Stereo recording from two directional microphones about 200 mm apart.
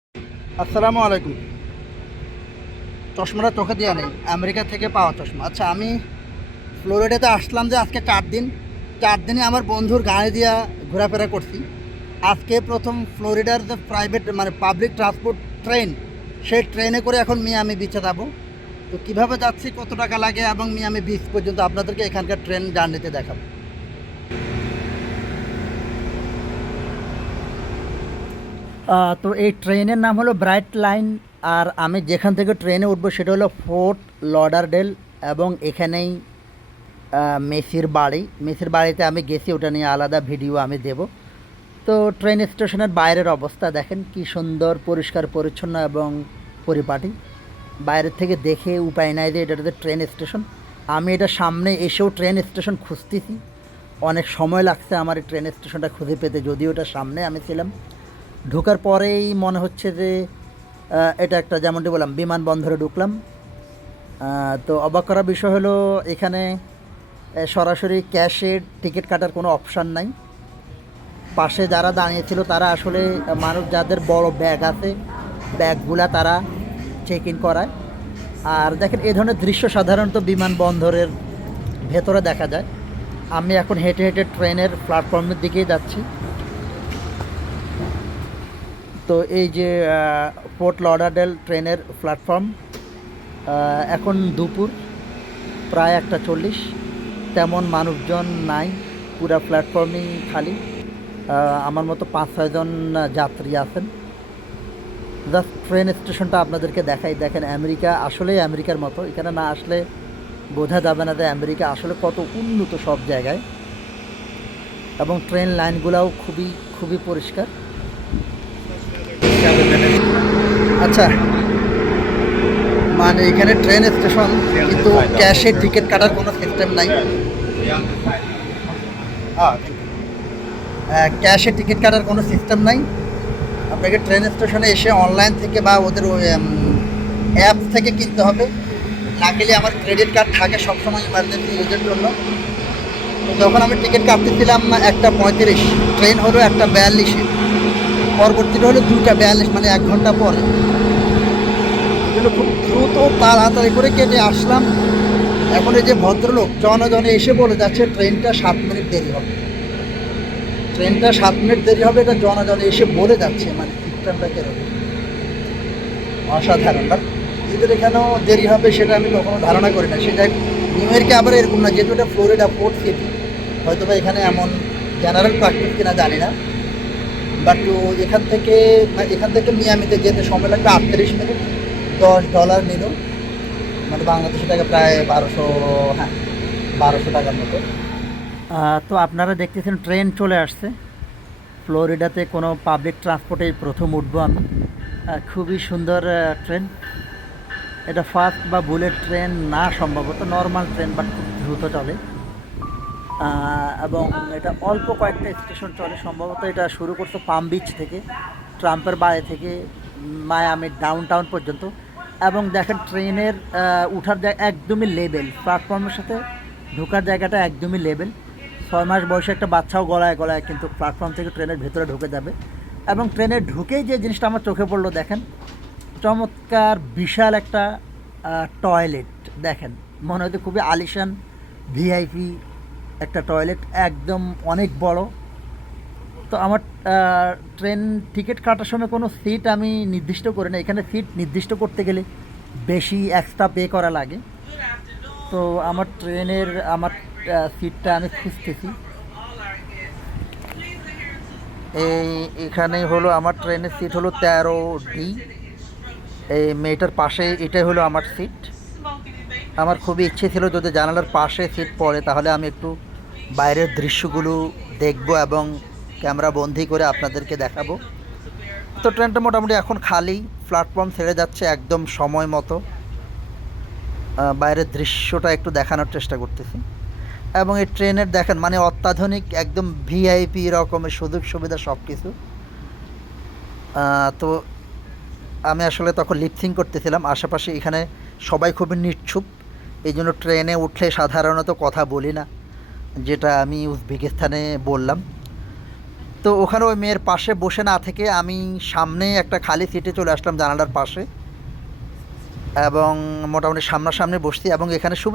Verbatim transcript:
আসসালামু আলাইকুম। চশমাটা চোখে দেওয়া নেই, আমেরিকা থেকে পাওয়া চশমা। আচ্ছা, আমি ফ্লোরিডাতে আসলাম যে আজকে চার দিন চার দিনে আমার বন্ধুর গাড়ি দিয়া ঘোরাফেরা করছি। আজকে প্রথম ফ্লোরিডার যে প্রাইভেট মানে পাবলিক ট্রান্সপোর্ট ট্রেন, সেই ট্রেনে করে এখন মিয়ামি বিচে যাবো। তো কীভাবে যাচ্ছি, কত টাকা লাগে এবং মিয়ামি বিচ পর্যন্ত আপনাদেরকে এখানকার ট্রেন জার্নিতে দেখাবো। তো এই ট্রেনের নাম হলো ব্রাইট লাইন, আর আমি যেখান থেকে ট্রেনে উঠবো সেটা হলো ফোর্ট লডারডেল, এবং এখানেই মেসির বাড়ি। মেসির বাড়িতে আমি গেছি, ওটা নিয়ে আলাদা ভিডিও আমি দেব। তো ট্রেন স্টেশনের বাইরের অবস্থা দেখেন কি সুন্দর, পরিষ্কার পরিচ্ছন্ন এবং পরিপাটি। বাইরের থেকে দেখে উপায় নাই যে এটা হচ্ছে ট্রেন স্টেশন। আমি এটা সামনে এসেও ট্রেন স্টেশন খুঁজতেছি, অনেক সময় লাগছে আমার এই ট্রেন স্টেশনটা খুঁজে পেতে, যদিও ওটা সামনে আমি ছিলাম। ঢোকার পরেই মনে হচ্ছে যে এটা একটা, যেমনটি বললাম, বিমানবন্দরে ঢুকলাম। তো অবাক করার বিষয় হলো এখানে সরাসরি ক্যাশে টিকিট কাটার কোনো অপশান নাই। পাশে যারা দাঁড়িয়েছিল তারা আসলে মানুষ যাদের বড় ব্যাগ আছে, ব্যাগগুলা তারা চেক ইন করায়। আর দেখেন, এই ধরনের দৃশ্য সাধারণত বিমানবন্দরের ভেতরে দেখা যায়। আমি এখন হেঁটে হেঁটে ট্রেনের প্ল্যাটফর্মের দিকেই যাচ্ছি। তো এই যে ফোর্ট লডারডেল ট্রেনের প্ল্যাটফর্ম, এখন দুপুর প্রায় একটা চল্লিশ, তেমন মানুষজন নাই, পুরো প্ল্যাটফর্মই খালি। আমার মতো পাঁচ ছয়জন যাত্রী আছেন। জাস্ট ট্রেন স্টেশনটা আপনাদেরকে দেখাই। দেখেন, আমেরিকা আসলেই আমেরিকার মতো। এখানে না আসলে বোঝা যাবে না যে আমেরিকা আসলে কত উন্নত সব জায়গায়, এবং ট্রেন লাইনগুলোও খুবই খুবই পরিষ্কার। আচ্ছা, মানে এখানে ট্রেন স্টেশন, কিন্তু ক্যাশে টিকিট কাটার কোনো সিস্টেম নাই। ক্যাশে টিকিট কাটার কোনো সিস্টেম নাই। আপনাকে ট্রেন স্টেশনে এসে অনলাইন থেকে বা ওদের অ্যাপ থেকে কিনতে হবে। লাকিলি আমার ক্রেডিট কার্ড থাকে সবসময় ইমার্জেন্সি ইউজের জন্য। তো যখন আমি টিকিট কাটতেছিলাম একটা পঁয়ত্রিশ, ট্রেন হলো একটা বিয়াল্লিশে, পরবর্তীটা হলো দুইটা বিয়াল্লিশ, মানে এক ঘন্টা পরে। এগুলো খুব দ্রুত তাড়াতাড়ি করে কেটে আসলাম। এখন এই যে ভদ্রলোক জনে জনে এসে বলে যাচ্ছে ট্রেনটা সাত মিনিট দেরি হবে, ট্রেনটা সাত মিনিট দেরি হবে, এটা জনে জনে এসে বলে যাচ্ছে। মানে সিস্টেমটা কেরকম। অসাধারণ। ঈদের এখানেও দেরি হবে সেটা আমি কখনো ধারণা করি না। সেটা নিউ ইয়র্কে আবার এরকম না, যেহেতু এটা ফ্লোরিডা পোর্ট সিটি, হয়তো বা এখানে এমন জেনারেল প্র্যাকটিস কিনা জানি না। বাট এখান থেকে এখান থেকে মিয়ামিতে যেতে সময় লাগবে আটত্রিশ মিনিট, দশ ডলার নিল, মানে বাংলাদেশি টাকা প্রায় বারোশো হ্যাঁ বারোশো টাকার মতো। তো আপনারা দেখতেছেন ট্রেন চলে আসছে। ফ্লোরিডাতে কোনো পাবলিক ট্রান্সপোর্টে প্রথম উঠবো আমি। খুবই সুন্দর ট্রেন, এটা ফাস্ট বা বুলেট ট্রেন না, সম্ভবত নর্মাল ট্রেন, বাট খুব দ্রুত চলে এবং এটা অল্প কয়েকটা স্টেশন চলে। সম্ভবত এটা শুরু করছে পাম বিচ থেকে, ট্রাম্পের বাড়ি থেকে মায়ামি ডাউন টাউন পর্যন্ত। এবং দেখেন ট্রেনের উঠার জায়গা একদমই লেভেল, প্ল্যাটফর্মের সাথে ঢোকার জায়গাটা একদমই লেভেল। ছয় মাস বয়সে একটা বাচ্চাও গলায় গলায় কিন্তু প্ল্যাটফর্ম থেকে ট্রেনের ভেতরে ঢুকে যাবে। এবং ট্রেনে ঢুকেই যে জিনিসটা আমার চোখে পড়লো, দেখেন চমৎকার বিশাল একটা টয়লেট। দেখেন মনে হয়তো খুবই আলিশান ভিআইপি একটা টয়লেট, একদম অনেক বড়। তো আমার ট্রেন টিকিট কাটার সময় কোনো সিট আমি নির্দিষ্ট করি না। এখানে সিট নির্দিষ্ট করতে গেলে বেশি এক্সট্রা পে করা লাগে। তো আমার ট্রেনের আমার সিটটা আমি খুঁজতেছি। এই এখানে হলো আমার ট্রেনের সিট হলো তেরো ডি, এই মেয়েটার পাশে এটাই হলো আমার সিট। আমার খুবই ইচ্ছে ছিল যদি জানালার পাশে সিট পড়ে তাহলে আমি একটু বাইরের দৃশ্যগুলো দেখব এবং ক্যামেরা বন্দি করে আপনাদেরকে দেখাবো। তো ট্রেনটা মোটামুটি এখন খালি, প্ল্যাটফর্ম ছেড়ে যাচ্ছে একদম সময় মতো। বাইরের দৃশ্যটা একটু দেখানোর চেষ্টা করতেছি। এবং এই ট্রেনের দেখেন মানে অত্যাধুনিক একদম ভিআইপি রকমের সুযোগ সুবিধা সব কিছু। তো আমি আসলে তখন লিপসিং করতেছিলাম, আশেপাশে এখানে সবাই খুবই নিশ্চুপ, এই জন্য ট্রেনে উঠলে সাধারণত কথা বলি না, যেটা আমি উজবেকিস্তানে বললাম। তো ওখানে ওই মেয়ের পাশে বসে না থেকে আমি সামনে একটা খালি সিটে চলে আসলাম জানালার পাশে এবং মোটামুটি সামনাসামনি বসছি। এবং এখানে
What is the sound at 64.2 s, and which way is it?
Speech, 10° right (ahead or behind).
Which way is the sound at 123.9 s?
10° left (ahead or behind).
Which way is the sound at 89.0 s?
5° right (ahead or behind).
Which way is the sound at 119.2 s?
45° left (ahead or behind).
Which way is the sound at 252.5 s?
Centre (ahead or behind).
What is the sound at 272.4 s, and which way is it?
Speech, 15° right (ahead or behind).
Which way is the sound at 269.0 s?
Centre (ahead or behind).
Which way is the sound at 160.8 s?
Centre (ahead or behind).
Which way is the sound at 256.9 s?
25° right (ahead or behind).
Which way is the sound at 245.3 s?
5° right (ahead or behind).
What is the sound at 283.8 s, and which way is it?
Speech, centre (ahead or behind).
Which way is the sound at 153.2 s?
Centre (ahead or behind).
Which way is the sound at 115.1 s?
10° right (ahead or behind).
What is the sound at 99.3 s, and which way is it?
Speech, 5° right (ahead or behind).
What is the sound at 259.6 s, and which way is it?
Speech, 20° right (ahead or behind).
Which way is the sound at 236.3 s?
5° right (ahead or behind).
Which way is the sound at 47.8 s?
5° right (ahead or behind).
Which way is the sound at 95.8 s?
10° right (ahead or behind).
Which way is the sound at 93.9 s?
5° right (ahead or behind).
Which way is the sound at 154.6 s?
20° left (ahead or behind).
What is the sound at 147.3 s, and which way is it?
Vehicle, 30° left (ahead or behind).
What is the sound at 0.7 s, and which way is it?
Speech, 5° left (ahead or behind).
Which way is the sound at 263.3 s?
Centre (ahead or behind).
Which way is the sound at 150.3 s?
20° left (ahead or behind).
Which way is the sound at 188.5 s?
5° right (ahead or behind).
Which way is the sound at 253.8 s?
20° right (ahead or behind).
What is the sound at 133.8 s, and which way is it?
Speech, centre (ahead or behind).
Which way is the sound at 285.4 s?
Centre (ahead or behind).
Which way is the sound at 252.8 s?
20° right (ahead or behind).